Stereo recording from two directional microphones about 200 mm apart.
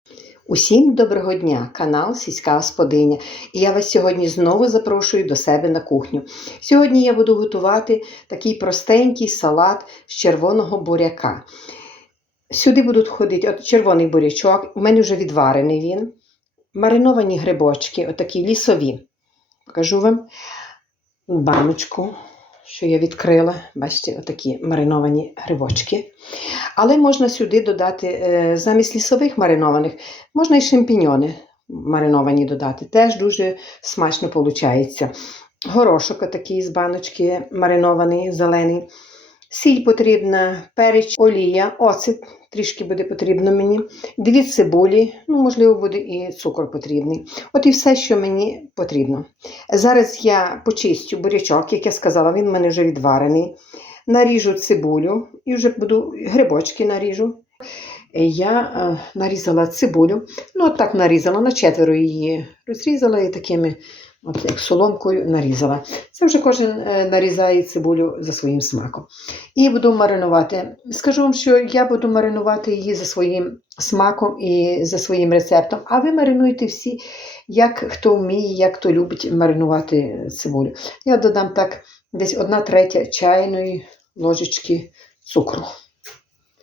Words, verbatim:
Усім доброго дня, канал Сільська Господиня. І я вас сьогодні знову запрошую до себе на кухню. Сьогодні я буду готувати такий простенький салат з червоного буряка. Сюди будуть ходити от червоний бурячок, у мене вже відварений він, мариновані грибочки, отакі лісові. Покажу вам баночку, що я відкрила. Бачите, отакі мариновані грибочки. Але можна сюди додати, замість лісових маринованих, можна і шампіньони мариновані додати. Теж дуже смачно виходить. Горошок отакий з баночки маринований, зелений. Сіль потрібна, перець, олія, оцет трішки буде потрібно мені. Дві цибулі, ну, можливо, буде і цукор потрібний. От і все, що мені потрібно. Зараз я почистю бурячок, як я сказала, він в мене вже відварений. Наріжу цибулю і вже буду грибочки наріжу. Я е, нарізала цибулю, ну от так нарізала, на четверо її розрізала і такими, от як соломкою нарізала. Це вже кожен е, нарізає цибулю за своїм смаком. І буду маринувати. Скажу вам, що я буду маринувати її за своїм смаком і за своїм рецептом, а ви маринуйте всі, як хто вміє, як хто любить маринувати цибулю. Я додам так десь одна третя чайної ложечки цукру.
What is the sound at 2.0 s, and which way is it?
Speech, centre (ahead or behind).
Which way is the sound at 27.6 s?
25° left (ahead or behind).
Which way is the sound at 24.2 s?
20° left (ahead or behind).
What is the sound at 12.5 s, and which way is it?
A woman's voice, 30° left (ahead or behind).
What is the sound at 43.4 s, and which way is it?
Speech, 20° left (ahead or behind).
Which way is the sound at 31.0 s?
25° left (ahead or behind).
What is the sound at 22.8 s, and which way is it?
Speech, 25° left (ahead or behind).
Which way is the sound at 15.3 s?
25° left (ahead or behind).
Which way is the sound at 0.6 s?
25° left (ahead or behind).